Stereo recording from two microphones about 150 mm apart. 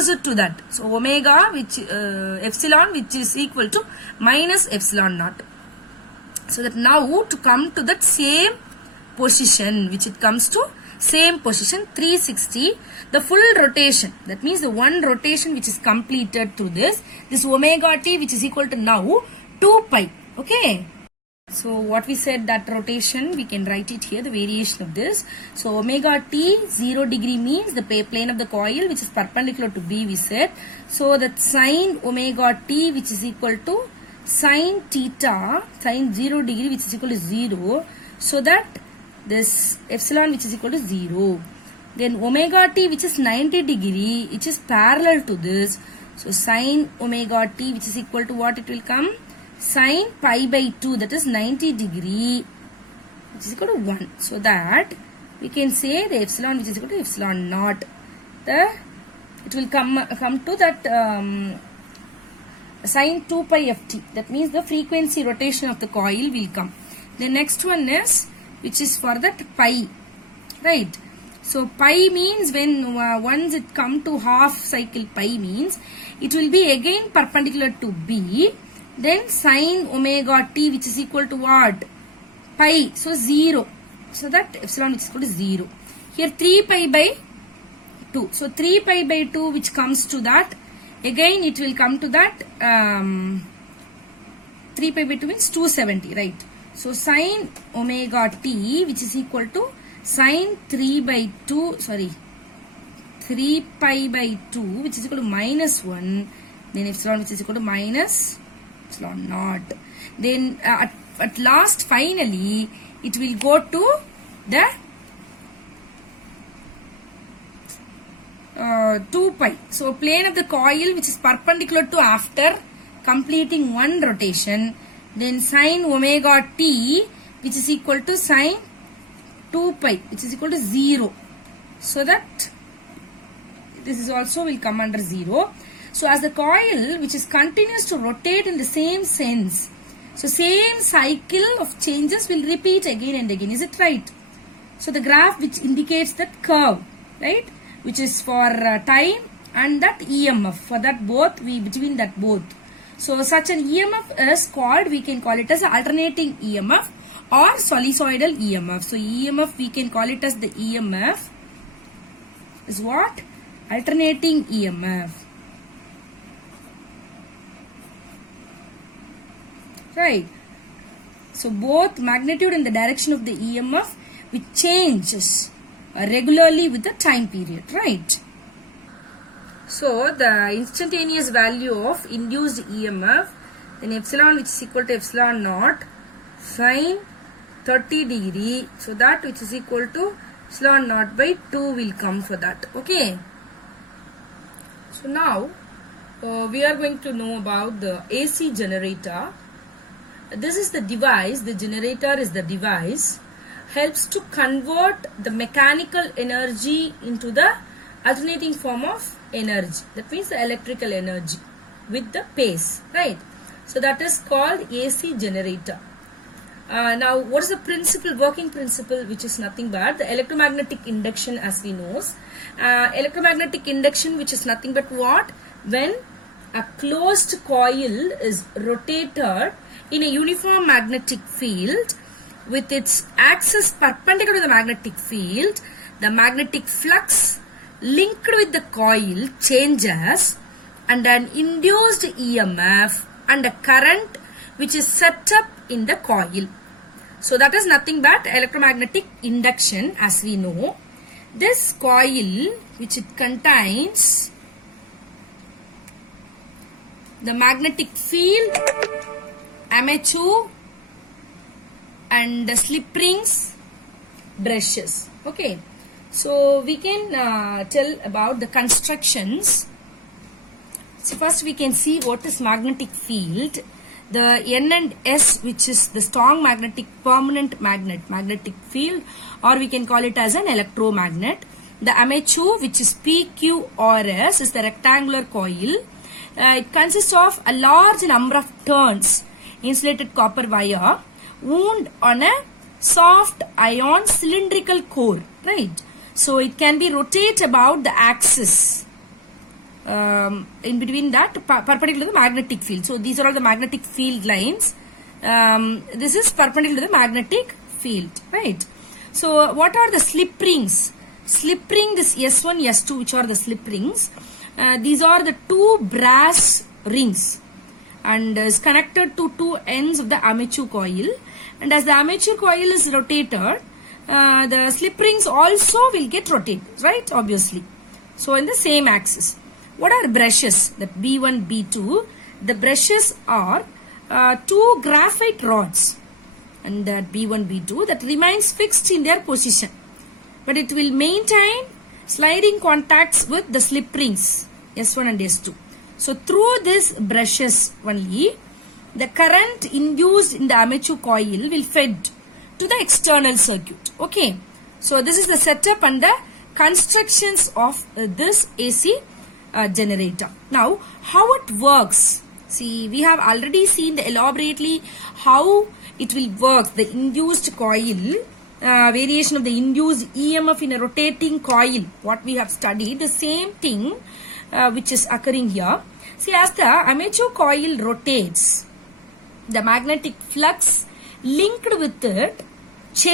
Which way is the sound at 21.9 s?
65° left (ahead or behind).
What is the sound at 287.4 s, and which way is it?
A woman's voice, 50° left (ahead or behind).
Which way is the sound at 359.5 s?
45° left (ahead or behind).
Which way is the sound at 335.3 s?
45° left (ahead or behind).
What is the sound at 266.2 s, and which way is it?
A woman's voice, 70° left (ahead or behind).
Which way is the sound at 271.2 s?
50° left (ahead or behind).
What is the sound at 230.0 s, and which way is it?
A woman's voice, 75° left (ahead or behind).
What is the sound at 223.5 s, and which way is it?
A woman's voice, 75° left (ahead or behind).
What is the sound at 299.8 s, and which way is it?
A woman's voice, 55° left (ahead or behind).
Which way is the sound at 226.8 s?
75° left (ahead or behind).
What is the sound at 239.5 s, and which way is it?
A woman's voice, 70° left (ahead or behind).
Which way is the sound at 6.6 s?
70° left (ahead or behind).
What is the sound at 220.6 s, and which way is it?
A woman's voice, 65° left (ahead or behind).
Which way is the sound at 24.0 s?
60° left (ahead or behind).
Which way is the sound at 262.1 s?
60° left (ahead or behind).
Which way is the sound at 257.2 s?
60° left (ahead or behind).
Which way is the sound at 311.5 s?
55° left (ahead or behind).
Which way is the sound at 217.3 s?
70° left (ahead or behind).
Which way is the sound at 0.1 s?
65° left (ahead or behind).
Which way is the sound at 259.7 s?
60° left (ahead or behind).